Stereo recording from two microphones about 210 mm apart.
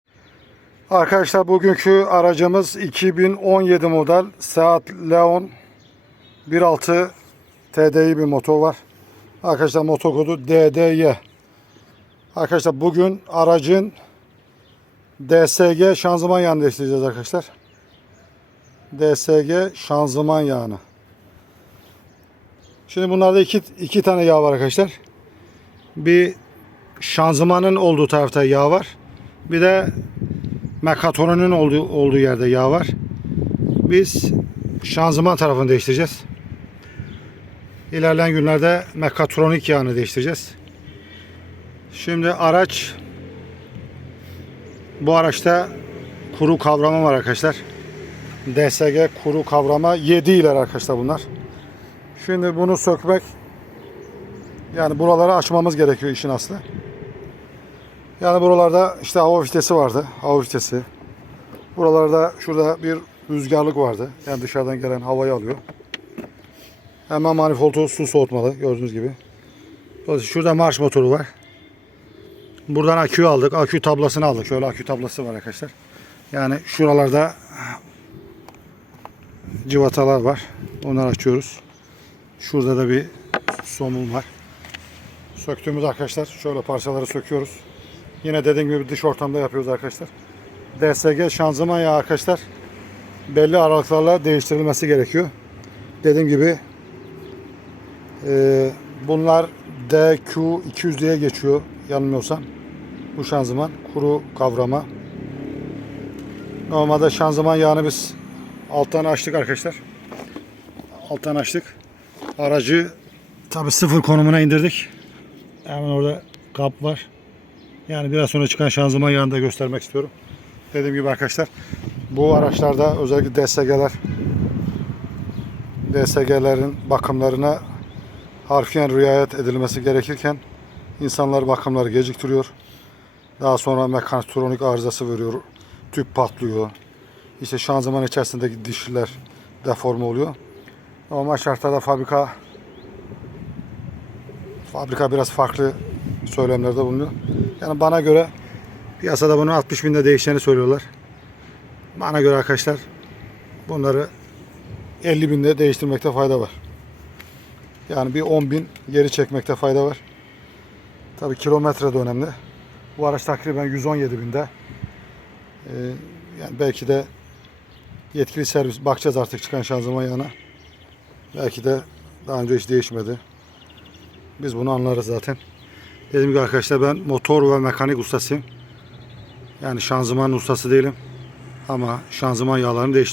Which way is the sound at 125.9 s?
5° right (ahead or behind).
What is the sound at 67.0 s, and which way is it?
Speech, 5° right (ahead or behind).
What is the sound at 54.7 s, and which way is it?
A man's voice, 5° right (ahead or behind).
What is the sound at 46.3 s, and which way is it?
A man's voice, centre (ahead or behind).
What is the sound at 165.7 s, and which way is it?
Speech, 5° right (ahead or behind).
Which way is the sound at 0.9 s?
5° right (ahead or behind).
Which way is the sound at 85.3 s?
5° right (ahead or behind).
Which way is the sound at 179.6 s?
10° right (ahead or behind).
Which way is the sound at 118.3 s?
5° right (ahead or behind).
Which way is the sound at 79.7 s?
10° right (ahead or behind).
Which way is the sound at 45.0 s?
Centre (ahead or behind).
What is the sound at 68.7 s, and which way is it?
Speech, centre (ahead or behind).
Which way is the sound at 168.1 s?
5° right (ahead or behind).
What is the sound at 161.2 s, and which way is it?
A man's voice, 10° right (ahead or behind).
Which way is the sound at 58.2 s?
10° right (ahead or behind).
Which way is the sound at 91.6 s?
5° right (ahead or behind).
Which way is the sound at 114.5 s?
10° right (ahead or behind).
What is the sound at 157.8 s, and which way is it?
Speech, 5° right (ahead or behind).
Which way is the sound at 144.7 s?
Centre (ahead or behind).